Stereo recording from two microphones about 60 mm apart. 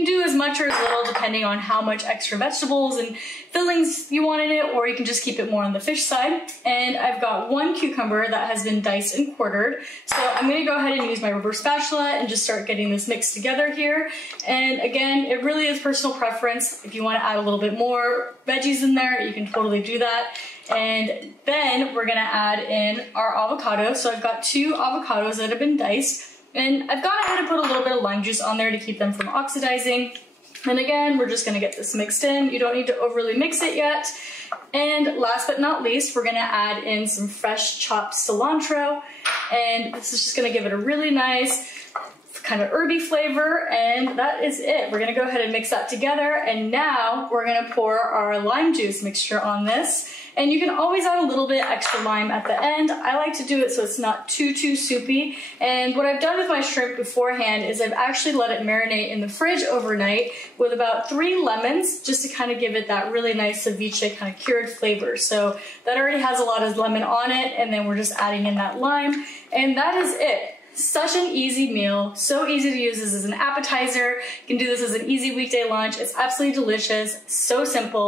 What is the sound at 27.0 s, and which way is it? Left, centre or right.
Speech, centre.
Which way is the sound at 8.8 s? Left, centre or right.
Centre.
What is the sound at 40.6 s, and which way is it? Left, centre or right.
A woman's voice, centre.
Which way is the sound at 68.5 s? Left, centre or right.
Centre.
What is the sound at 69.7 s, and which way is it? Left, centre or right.
Speech, centre.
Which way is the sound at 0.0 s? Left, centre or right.
Centre.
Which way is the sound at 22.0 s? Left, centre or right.
Left.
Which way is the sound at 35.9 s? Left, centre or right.
Centre.